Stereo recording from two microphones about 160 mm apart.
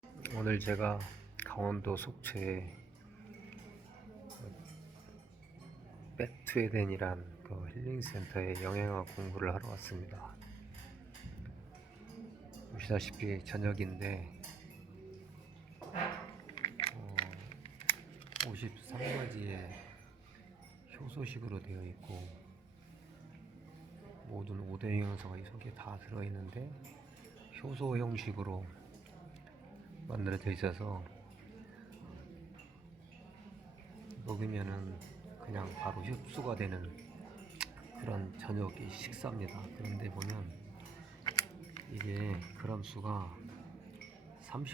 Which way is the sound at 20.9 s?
10° right (ahead or behind).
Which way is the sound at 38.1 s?
10° right (ahead or behind).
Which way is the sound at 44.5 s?
10° right (ahead or behind).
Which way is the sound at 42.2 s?
5° right (ahead or behind).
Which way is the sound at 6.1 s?
10° left (ahead or behind).